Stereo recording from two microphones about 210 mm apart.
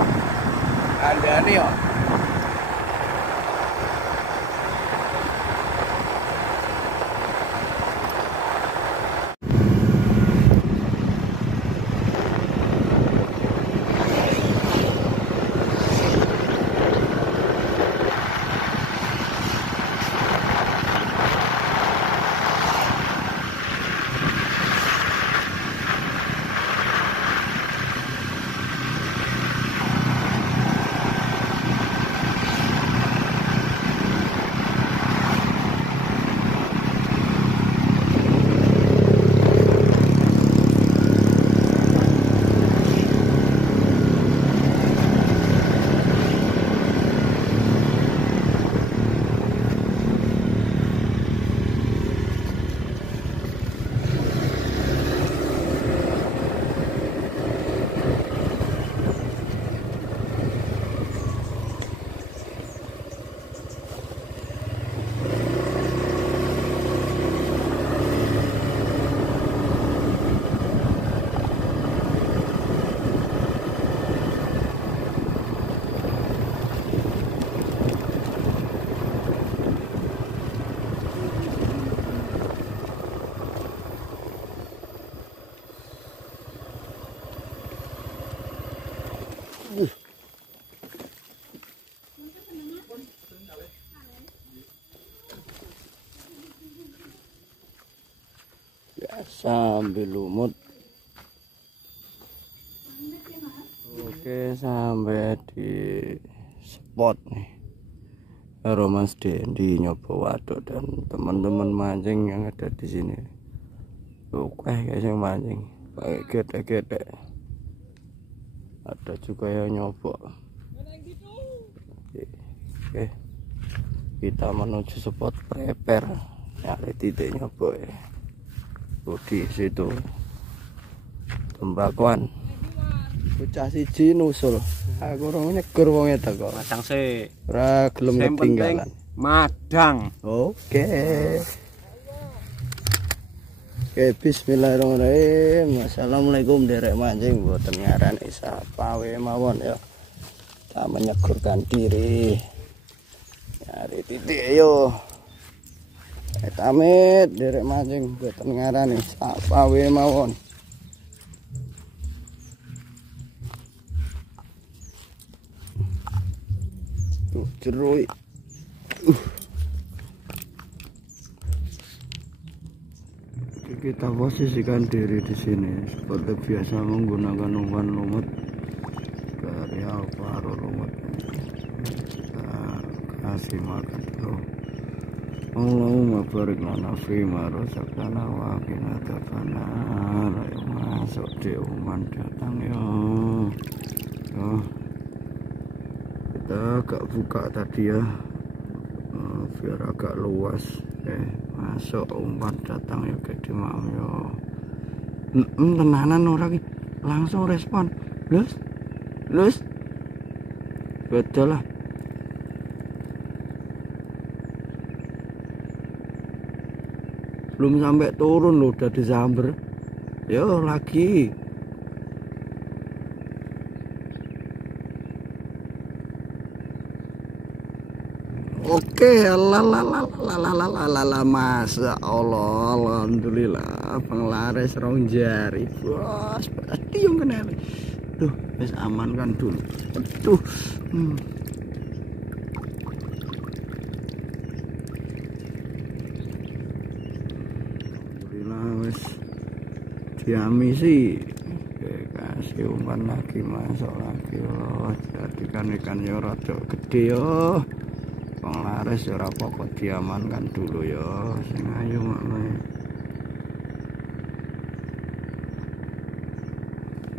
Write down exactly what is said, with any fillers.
Kandhane yo. Sambil lumut. Oke, sampai di spot nih karo Mas Dendi nyoba waduk dan teman-teman mancing yang ada di sini. Oke guys, yang mancing pakai gedek-gedek. Ada juga yang nyoba. Oke, oke. Kita menuju spot prepare. Nyari titik nyoba ya. Di situ tembakuan bocah siji nusul. Aku ora nyeger wong eta kok. Madang sik. Ora gelem ketinggalan. Madang. Oke. Oke, bismillahirrahmanirrahim. Assalamualaikum derek mancing, mboten ngarani sapa wae mawon ya. Kita menyegurkan diri. Nyari titik yo. Amit derek mancing mboten ngarani sapa wae mawon. Tuh jeruk. Uh. Kita posisikan diri di sini seperti biasa menggunakan umpan lumut dari Alvaro lumut. Kita kasih makan dulu. Allahumma barik lana fima razaqtana wa qina adzabannar. Ayo masuk di umpan datang yo. Oh. Kita agak buka tadi ya. Oh, biar agak luas. Eh, masuk umpan datang ya gede maaf yo. Heeh, tenanan ora ki. Langsung respon. Lus. Lus. Betul lah. Belum sampai turun loh udah disamber. Yo lagi. Oke, lalalalalalala, masya Allah, alhamdulillah, penglaris rong jari, bos, pasti yang kena. Tuh, wis amankan dulu. Tuh, hmm. Wis diamisi. Oke, kasih umpan lagi, masuk lagi. Oh, jadikan ikan yo rada gede yo. Penglaris ora apa-apa diamankan dulu yo. Sing ayu makne.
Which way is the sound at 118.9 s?
20° right (ahead or behind).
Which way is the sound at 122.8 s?
10° right (ahead or behind).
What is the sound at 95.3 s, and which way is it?
Pigeon, 45° right (ahead or behind).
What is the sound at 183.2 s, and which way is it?
Speech, 10° right (ahead or behind).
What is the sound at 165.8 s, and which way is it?
Dog, 35° right (ahead or behind).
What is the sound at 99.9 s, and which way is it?
Speech, 30° right (ahead or behind).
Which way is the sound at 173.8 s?
10° right (ahead or behind).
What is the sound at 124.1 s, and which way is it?
Speech, 20° right (ahead or behind).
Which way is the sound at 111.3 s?
10° right (ahead or behind).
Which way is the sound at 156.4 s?
15° right (ahead or behind).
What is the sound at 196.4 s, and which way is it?
Speech, 10° right (ahead or behind).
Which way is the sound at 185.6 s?
10° right (ahead or behind).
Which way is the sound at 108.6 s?
25° right (ahead or behind).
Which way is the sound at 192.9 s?
Centre (ahead or behind).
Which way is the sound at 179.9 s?
10° right (ahead or behind).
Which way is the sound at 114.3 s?
15° right (ahead or behind).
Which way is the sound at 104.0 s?
10° right (ahead or behind).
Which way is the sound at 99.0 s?
30° right (ahead or behind).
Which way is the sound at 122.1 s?
10° right (ahead or behind).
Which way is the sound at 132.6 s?
10° right (ahead or behind).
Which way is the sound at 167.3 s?
45° right (ahead or behind).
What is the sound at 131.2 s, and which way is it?
Speech, 10° right (ahead or behind).